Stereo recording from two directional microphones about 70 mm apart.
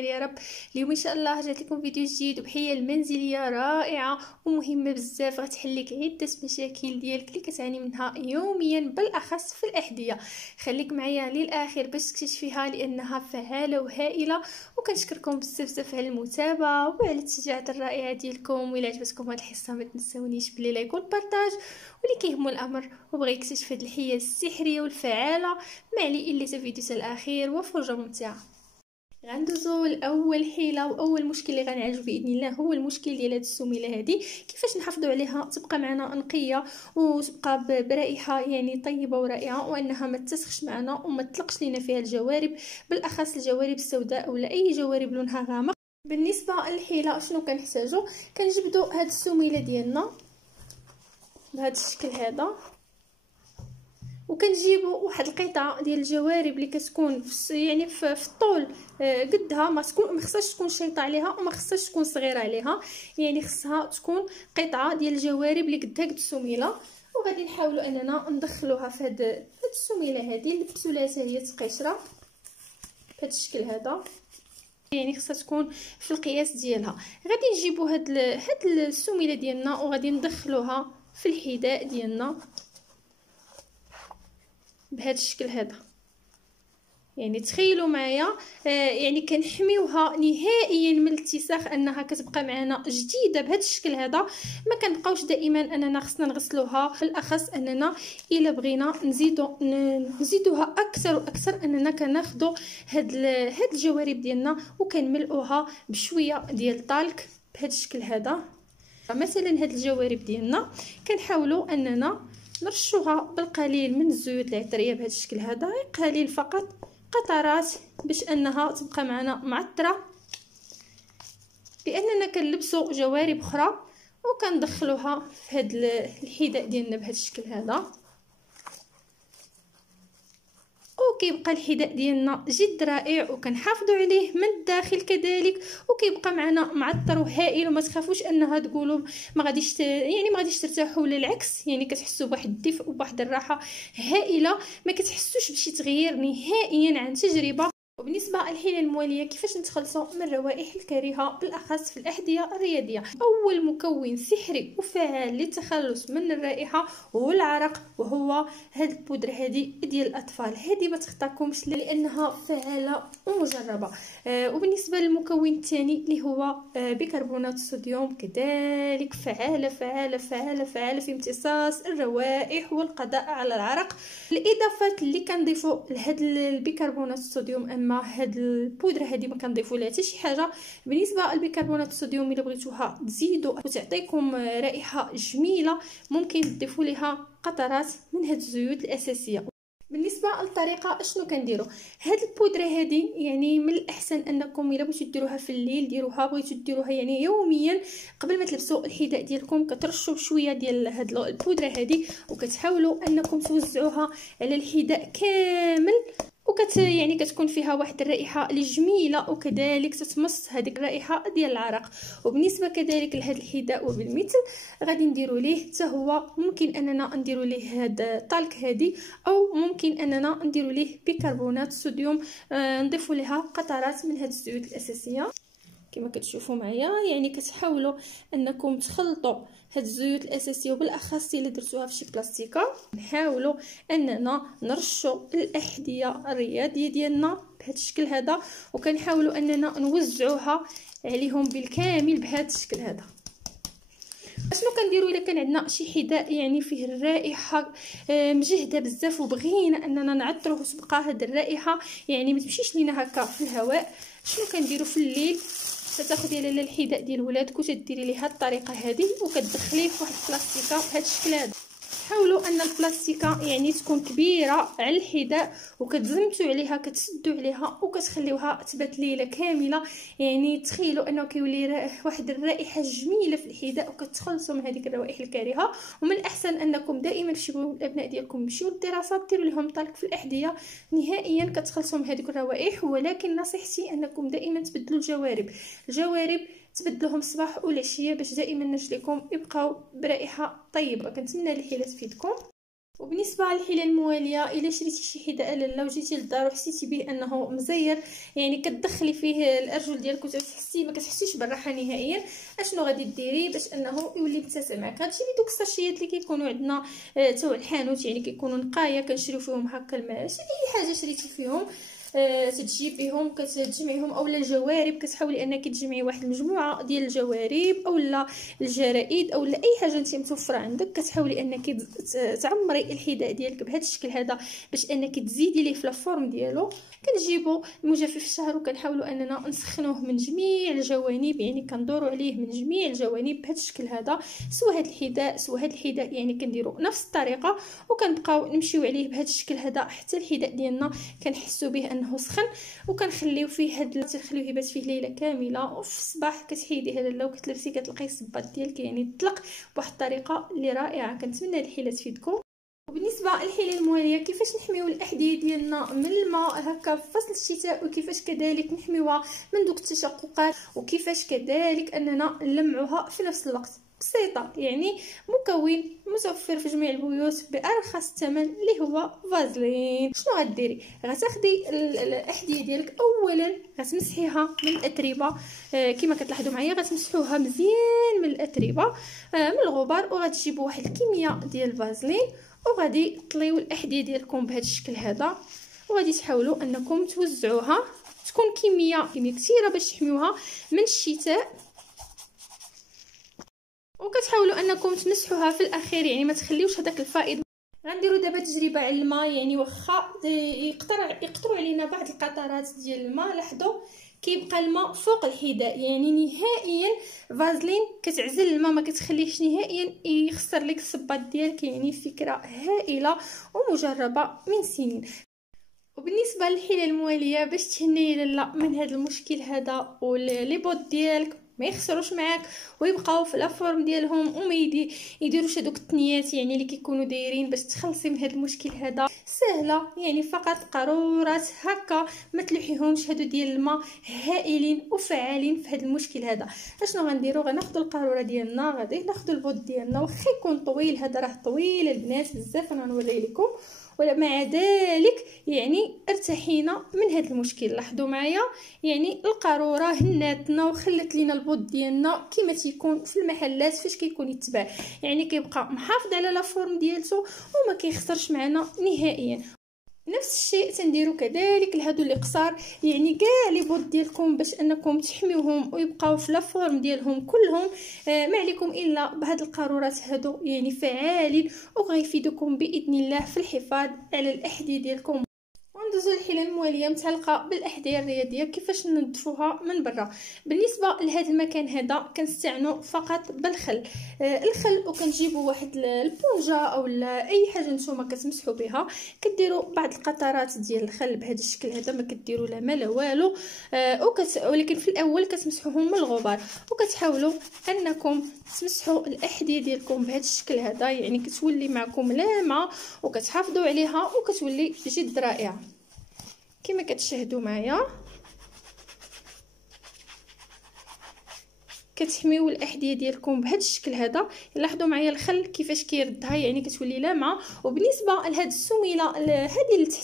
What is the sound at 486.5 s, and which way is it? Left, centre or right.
A woman's voice, right.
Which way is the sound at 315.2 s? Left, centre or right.
Centre.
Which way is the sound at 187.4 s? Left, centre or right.
Right.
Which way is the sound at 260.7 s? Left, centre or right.
Centre.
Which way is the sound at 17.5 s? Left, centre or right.
Centre.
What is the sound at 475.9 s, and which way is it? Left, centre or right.
A woman's voice, right.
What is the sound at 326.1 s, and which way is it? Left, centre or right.
A woman's voice, right.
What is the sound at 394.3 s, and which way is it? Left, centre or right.
A woman's voice, centre.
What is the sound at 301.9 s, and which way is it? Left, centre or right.
A woman's voice, right.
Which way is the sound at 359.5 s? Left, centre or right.
Right.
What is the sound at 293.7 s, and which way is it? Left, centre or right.
A woman's voice, centre.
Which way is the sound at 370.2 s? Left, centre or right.
Right.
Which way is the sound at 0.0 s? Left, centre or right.
Left.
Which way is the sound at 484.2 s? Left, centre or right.
Right.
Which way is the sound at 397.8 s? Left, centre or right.
Right.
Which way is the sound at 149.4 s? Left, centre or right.
Right.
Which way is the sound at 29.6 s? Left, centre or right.
Centre.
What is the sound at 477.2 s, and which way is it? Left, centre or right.
Speech, centre.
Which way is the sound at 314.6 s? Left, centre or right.
Right.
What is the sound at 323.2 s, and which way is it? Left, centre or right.
Speech, right.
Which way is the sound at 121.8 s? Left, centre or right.
Centre.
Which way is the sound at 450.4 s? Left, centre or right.
Centre.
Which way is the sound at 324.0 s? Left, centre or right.
Centre.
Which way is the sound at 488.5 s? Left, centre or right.
Centre.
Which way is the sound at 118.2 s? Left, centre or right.
Centre.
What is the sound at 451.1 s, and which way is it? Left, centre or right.
A woman's voice, right.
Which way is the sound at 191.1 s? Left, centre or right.
Right.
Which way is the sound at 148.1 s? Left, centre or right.
Centre.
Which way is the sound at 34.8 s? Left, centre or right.
Centre.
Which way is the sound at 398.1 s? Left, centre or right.
Right.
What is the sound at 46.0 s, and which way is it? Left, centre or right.
A woman's voice, right.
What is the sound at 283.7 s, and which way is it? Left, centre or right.
A woman's voice, right.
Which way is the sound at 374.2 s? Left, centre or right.
Centre.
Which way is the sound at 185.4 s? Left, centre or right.
Centre.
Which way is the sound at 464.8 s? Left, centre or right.
Centre.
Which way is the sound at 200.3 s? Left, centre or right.
Centre.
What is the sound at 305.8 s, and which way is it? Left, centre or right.
Speech, centre.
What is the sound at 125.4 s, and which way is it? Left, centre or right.
A woman's voice, centre.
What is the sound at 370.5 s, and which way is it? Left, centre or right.
A woman's voice, right.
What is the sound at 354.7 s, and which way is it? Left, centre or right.
A woman's voice, right.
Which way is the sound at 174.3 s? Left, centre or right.
Right.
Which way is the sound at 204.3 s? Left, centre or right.
Centre.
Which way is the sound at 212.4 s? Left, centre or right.
Right.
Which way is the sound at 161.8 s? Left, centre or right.
Right.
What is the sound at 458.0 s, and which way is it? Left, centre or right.
Speech, centre.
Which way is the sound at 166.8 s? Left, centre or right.
Right.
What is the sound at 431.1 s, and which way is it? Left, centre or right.
A woman's voice, centre.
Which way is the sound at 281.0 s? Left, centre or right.
Centre.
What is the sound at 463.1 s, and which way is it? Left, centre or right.
Speech, right.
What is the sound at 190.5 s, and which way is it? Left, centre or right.
A woman's voice, right.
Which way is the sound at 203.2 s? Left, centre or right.
Right.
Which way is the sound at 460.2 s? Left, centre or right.
Right.